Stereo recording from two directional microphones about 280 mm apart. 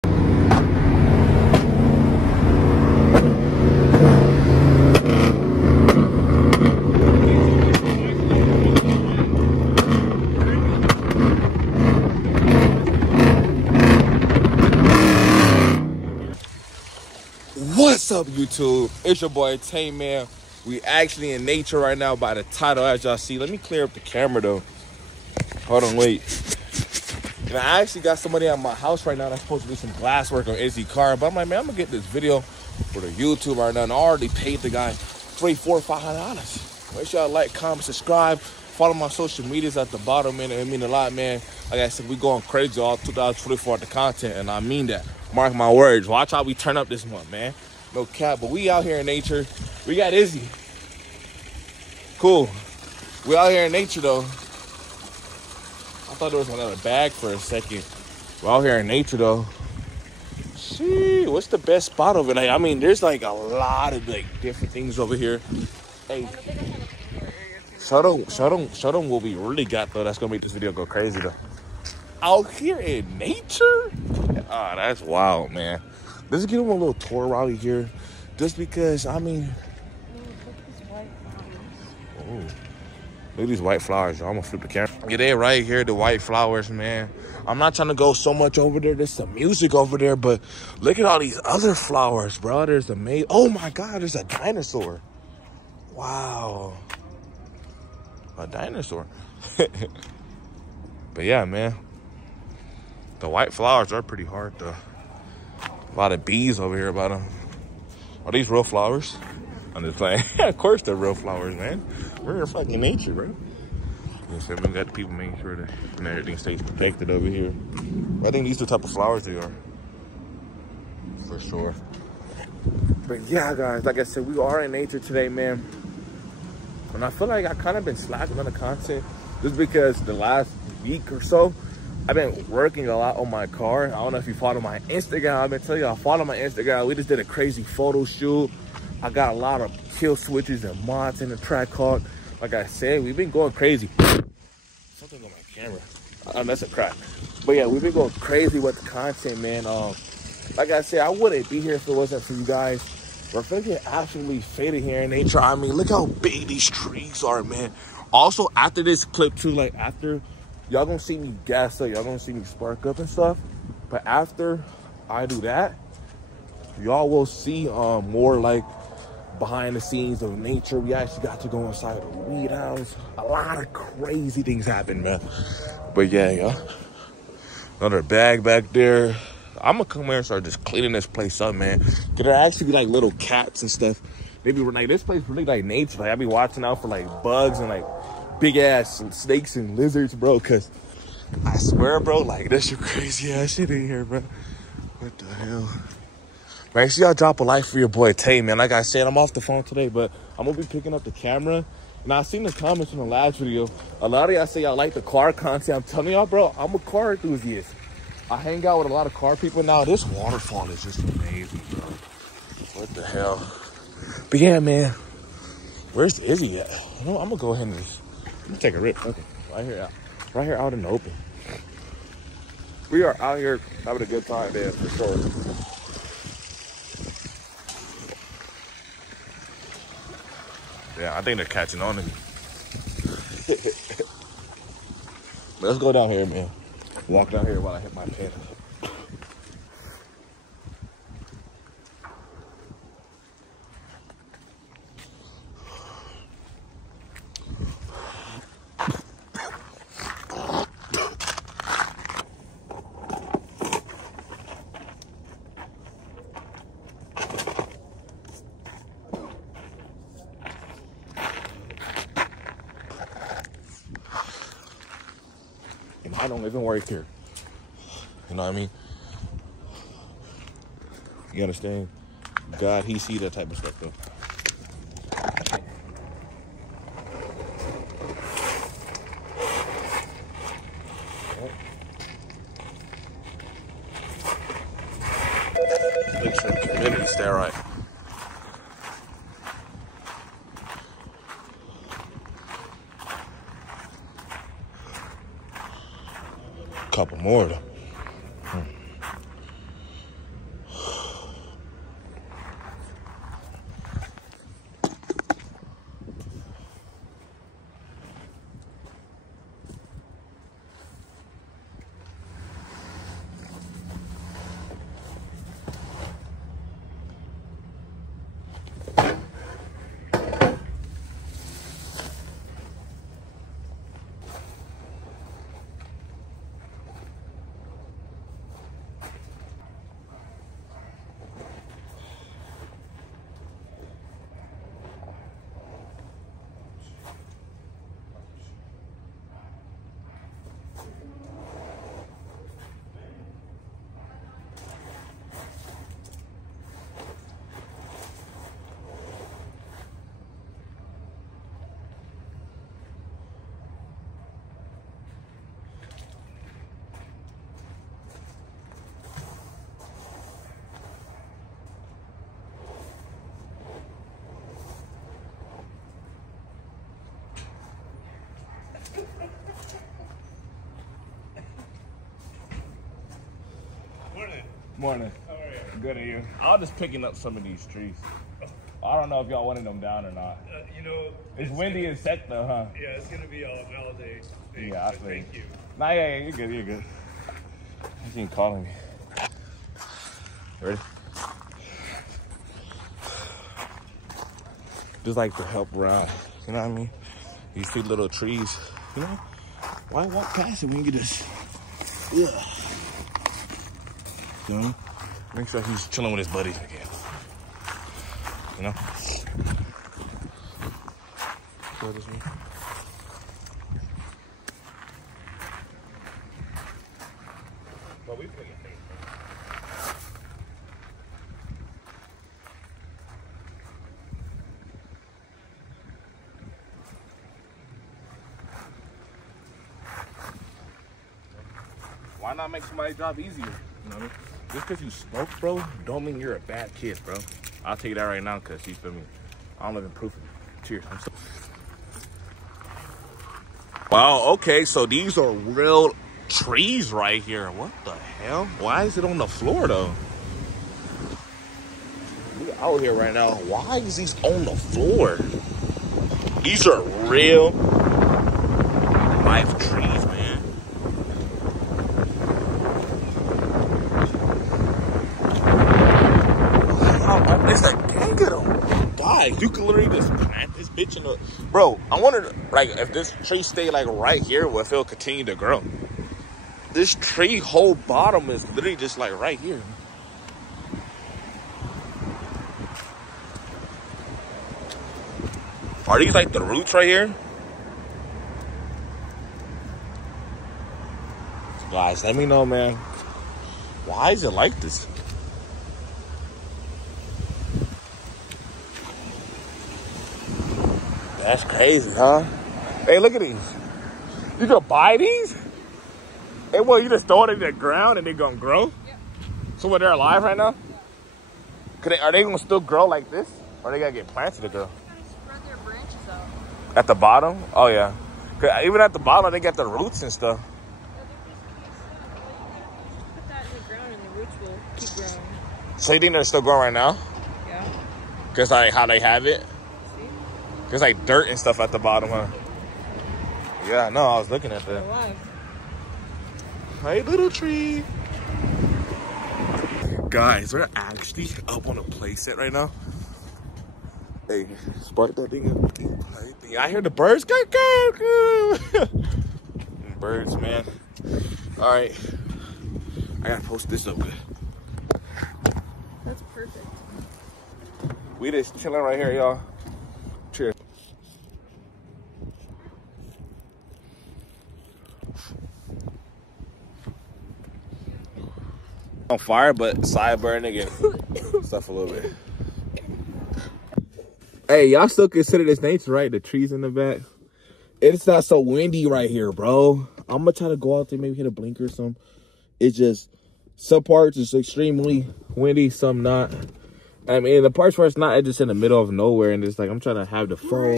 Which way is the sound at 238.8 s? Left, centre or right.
Left.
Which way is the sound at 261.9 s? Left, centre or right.
Left.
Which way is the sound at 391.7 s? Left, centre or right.
Left.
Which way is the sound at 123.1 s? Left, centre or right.
Centre.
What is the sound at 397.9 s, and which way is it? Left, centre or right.
Speech, centre.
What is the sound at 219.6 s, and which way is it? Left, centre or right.
Speech, centre.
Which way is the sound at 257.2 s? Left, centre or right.
Centre.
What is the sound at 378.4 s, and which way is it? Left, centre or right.
A man's voice, left.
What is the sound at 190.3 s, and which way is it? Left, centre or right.
Speech, left.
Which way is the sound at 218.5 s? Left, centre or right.
Left.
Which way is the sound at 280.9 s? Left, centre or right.
Left.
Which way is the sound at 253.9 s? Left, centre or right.
Centre.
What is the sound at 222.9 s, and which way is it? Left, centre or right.
Speech, centre.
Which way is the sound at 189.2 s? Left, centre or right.
Centre.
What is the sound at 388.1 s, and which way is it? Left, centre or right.
Speech, centre.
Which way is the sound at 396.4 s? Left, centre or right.
Centre.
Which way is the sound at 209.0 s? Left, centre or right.
Left.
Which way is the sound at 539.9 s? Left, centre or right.
Centre.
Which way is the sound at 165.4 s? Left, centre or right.
Centre.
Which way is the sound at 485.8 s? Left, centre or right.
Centre.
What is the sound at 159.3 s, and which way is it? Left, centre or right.
Speech, left.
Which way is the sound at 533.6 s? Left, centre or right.
Centre.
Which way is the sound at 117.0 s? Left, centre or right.
Left.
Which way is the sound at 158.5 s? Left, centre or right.
Centre.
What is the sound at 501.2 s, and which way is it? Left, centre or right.
Speech, left.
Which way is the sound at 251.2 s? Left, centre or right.
Centre.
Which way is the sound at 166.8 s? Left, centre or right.
Centre.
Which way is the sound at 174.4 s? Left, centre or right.
Left.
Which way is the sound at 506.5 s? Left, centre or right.
Centre.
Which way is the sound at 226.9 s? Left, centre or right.
Right.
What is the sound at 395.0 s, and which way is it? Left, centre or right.
Speech, centre.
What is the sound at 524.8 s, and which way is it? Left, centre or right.
Speech, centre.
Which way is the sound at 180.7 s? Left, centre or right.
Centre.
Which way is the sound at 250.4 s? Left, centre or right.
Centre.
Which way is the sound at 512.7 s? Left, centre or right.
Centre.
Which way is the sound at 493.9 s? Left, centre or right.
Left.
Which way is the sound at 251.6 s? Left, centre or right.
Centre.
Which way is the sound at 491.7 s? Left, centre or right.
Left.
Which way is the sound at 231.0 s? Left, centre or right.
Centre.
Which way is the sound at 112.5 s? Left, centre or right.
Left.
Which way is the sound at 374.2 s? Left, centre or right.
Left.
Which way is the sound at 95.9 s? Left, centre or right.
Centre.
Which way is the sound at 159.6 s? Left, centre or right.
Left.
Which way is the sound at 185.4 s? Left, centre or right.
Centre.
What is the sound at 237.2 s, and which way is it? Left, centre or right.
Speech, centre.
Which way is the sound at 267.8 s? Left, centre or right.
Left.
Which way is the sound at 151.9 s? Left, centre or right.
Centre.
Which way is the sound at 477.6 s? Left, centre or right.
Centre.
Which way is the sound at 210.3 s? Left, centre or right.
Centre.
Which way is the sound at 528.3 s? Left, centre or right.
Centre.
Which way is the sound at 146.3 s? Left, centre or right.
Centre.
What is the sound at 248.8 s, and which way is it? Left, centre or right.
Dog, centre.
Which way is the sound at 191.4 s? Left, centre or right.
Centre.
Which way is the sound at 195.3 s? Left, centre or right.
Centre.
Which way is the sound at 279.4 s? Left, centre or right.
Left.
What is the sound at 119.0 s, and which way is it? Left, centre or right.
Speech, centre.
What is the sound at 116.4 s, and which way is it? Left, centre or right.
Speech, left.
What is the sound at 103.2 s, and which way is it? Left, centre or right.
A man's voice, centre.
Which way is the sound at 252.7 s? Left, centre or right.
Left.